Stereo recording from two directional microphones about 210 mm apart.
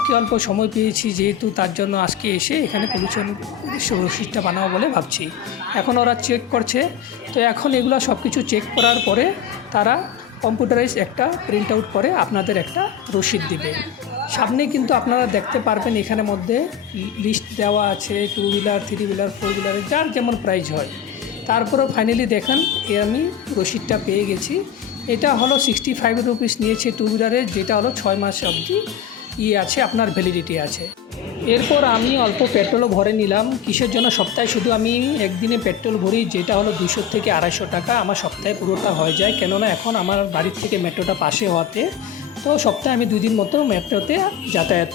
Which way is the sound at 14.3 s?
40° left (ahead or behind).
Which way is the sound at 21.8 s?
40° left (ahead or behind).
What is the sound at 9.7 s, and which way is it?
Speech, 45° left (ahead or behind).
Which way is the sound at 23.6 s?
40° left (ahead or behind).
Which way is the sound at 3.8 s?
40° left (ahead or behind).